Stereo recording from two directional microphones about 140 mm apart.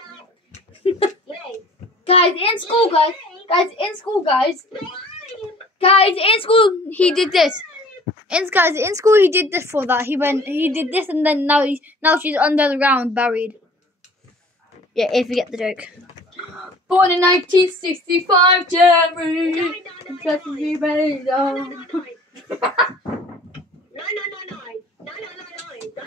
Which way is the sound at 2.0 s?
45° left (ahead or behind).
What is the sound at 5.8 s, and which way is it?
A child's voice, 45° left (ahead or behind).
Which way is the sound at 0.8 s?
45° left (ahead or behind).